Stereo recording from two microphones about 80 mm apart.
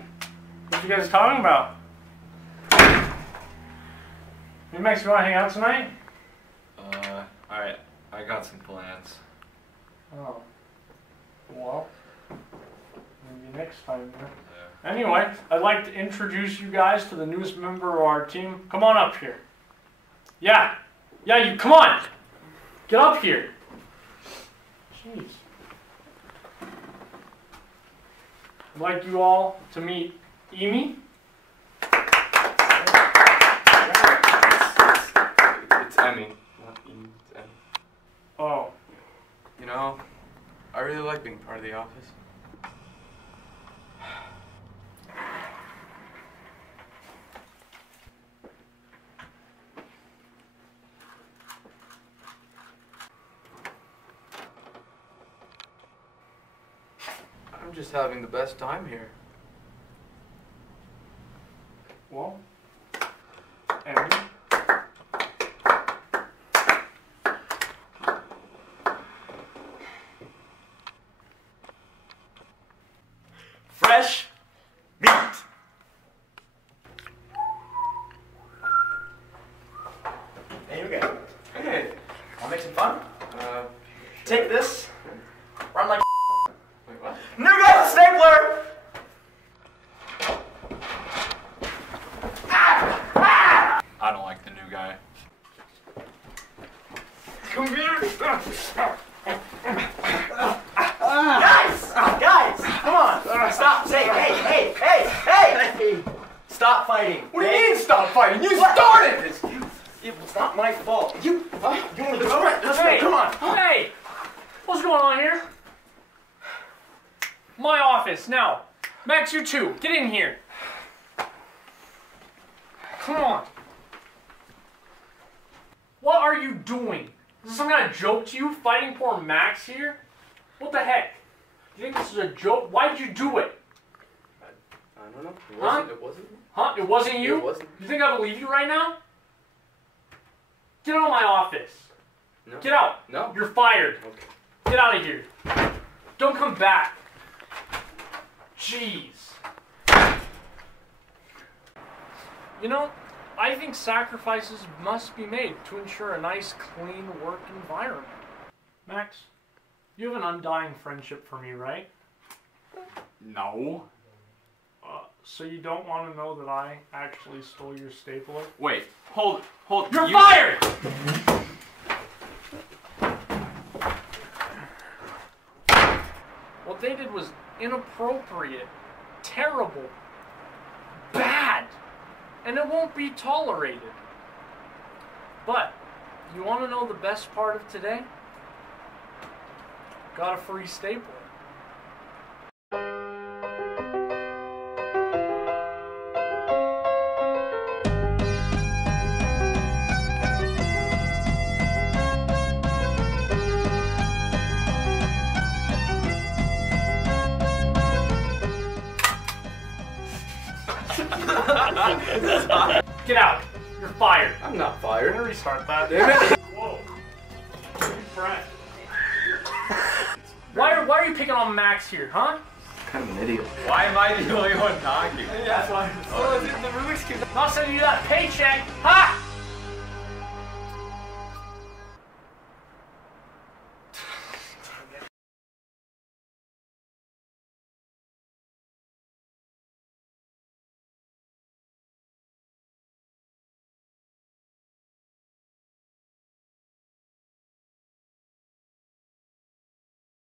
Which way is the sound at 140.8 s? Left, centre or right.
Centre.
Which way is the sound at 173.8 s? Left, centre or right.
Centre.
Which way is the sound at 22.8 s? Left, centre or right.
Left.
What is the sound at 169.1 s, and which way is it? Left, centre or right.
Speech, centre.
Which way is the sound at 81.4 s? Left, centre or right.
Centre.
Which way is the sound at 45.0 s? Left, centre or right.
Centre.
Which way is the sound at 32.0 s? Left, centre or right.
Right.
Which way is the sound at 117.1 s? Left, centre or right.
Centre.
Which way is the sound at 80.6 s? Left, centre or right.
Centre.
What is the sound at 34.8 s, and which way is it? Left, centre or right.
Clapping, right.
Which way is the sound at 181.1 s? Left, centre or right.
Centre.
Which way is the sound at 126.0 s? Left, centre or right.
Centre.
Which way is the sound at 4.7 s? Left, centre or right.
Centre.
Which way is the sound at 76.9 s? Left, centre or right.
Centre.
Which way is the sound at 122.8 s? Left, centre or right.
Centre.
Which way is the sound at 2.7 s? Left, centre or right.
Left.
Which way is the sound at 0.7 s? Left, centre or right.
Left.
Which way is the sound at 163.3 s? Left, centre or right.
Centre.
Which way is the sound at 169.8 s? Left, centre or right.
Centre.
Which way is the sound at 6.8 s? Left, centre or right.
Centre.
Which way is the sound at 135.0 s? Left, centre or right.
Centre.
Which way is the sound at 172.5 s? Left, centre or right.
Centre.